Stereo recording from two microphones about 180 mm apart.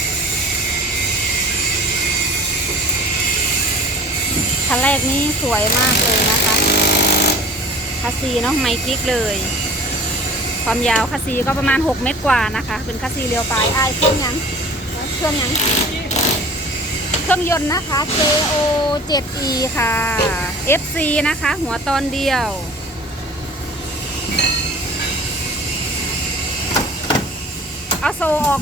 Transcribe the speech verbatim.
คันแรกนี้สวยมากเลยนะคะคัสซีเนาะไมค์กิ๊กเลยความยาวคัสซีก็ประมาณหกเมตรกว่านะคะเป็นคัสซีเรียวปลายไอเครื่องยังเครื่องยังเครื่องยนต์นะคะ เจ โอ เจ็ด อี ค่ะ เอฟ ซี นะคะหัวตอนเดียวเอาโซ่ออก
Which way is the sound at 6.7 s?
65° left (ahead or behind).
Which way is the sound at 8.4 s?
Centre (ahead or behind).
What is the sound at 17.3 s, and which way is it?
Speech, 15° left (ahead or behind).